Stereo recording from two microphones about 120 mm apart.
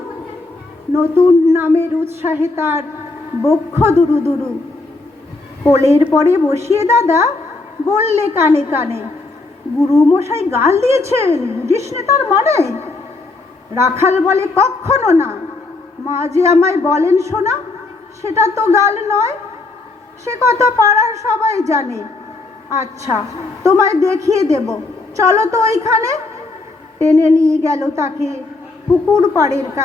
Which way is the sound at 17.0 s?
25° right (ahead or behind).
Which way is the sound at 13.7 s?
25° right (ahead or behind).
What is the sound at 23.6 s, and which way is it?
A woman's voice, 25° right (ahead or behind).